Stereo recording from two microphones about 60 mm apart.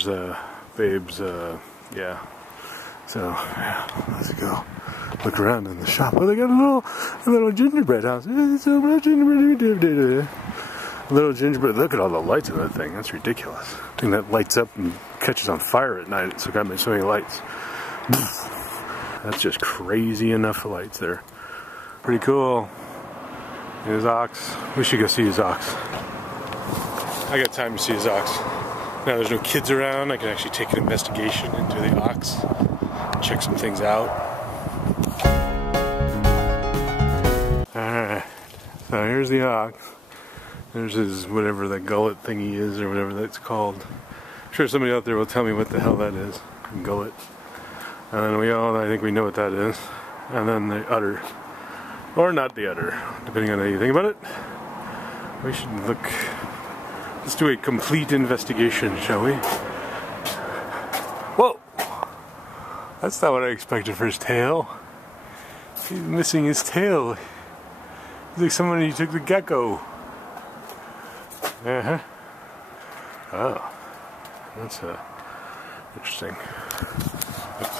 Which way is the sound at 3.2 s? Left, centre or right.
Left.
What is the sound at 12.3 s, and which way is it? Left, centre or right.
Speech, left.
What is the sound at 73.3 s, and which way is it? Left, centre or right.
Speech, centre.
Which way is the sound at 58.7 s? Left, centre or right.
Centre.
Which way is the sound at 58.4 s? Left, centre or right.
Centre.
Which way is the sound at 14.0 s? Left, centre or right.
Left.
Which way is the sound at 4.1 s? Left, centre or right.
Left.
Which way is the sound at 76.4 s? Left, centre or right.
Centre.